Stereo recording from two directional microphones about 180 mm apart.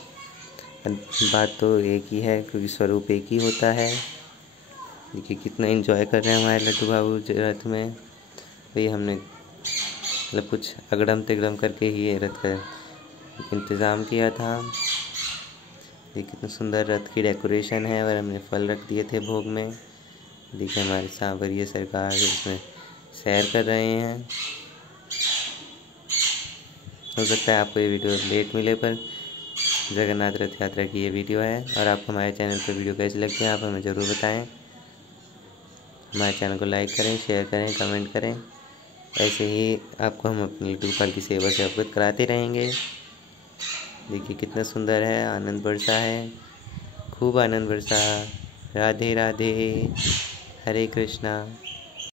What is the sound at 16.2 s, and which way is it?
Speech, 20° left (ahead or behind).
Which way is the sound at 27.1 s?
25° left (ahead or behind).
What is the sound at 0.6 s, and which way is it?
Speech, 40° left (ahead or behind).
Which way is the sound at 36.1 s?
25° left (ahead or behind).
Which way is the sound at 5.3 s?
35° left (ahead or behind).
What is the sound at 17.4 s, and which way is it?
Speech, 25° left (ahead or behind).